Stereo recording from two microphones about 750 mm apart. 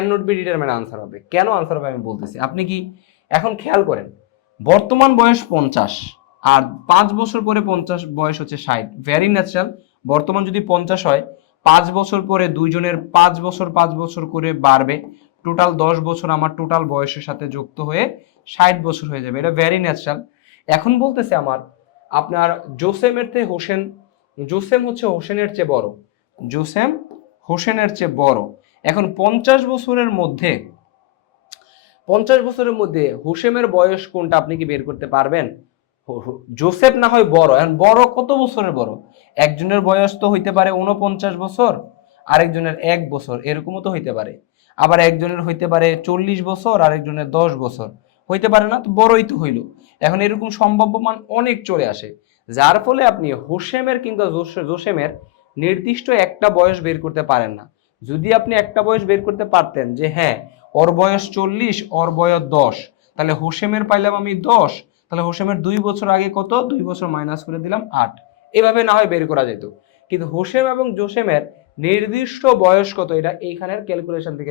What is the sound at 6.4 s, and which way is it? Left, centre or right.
A man's voice, left.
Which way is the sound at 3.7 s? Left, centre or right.
Left.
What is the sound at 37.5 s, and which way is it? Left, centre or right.
Speech, left.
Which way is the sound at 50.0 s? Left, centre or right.
Left.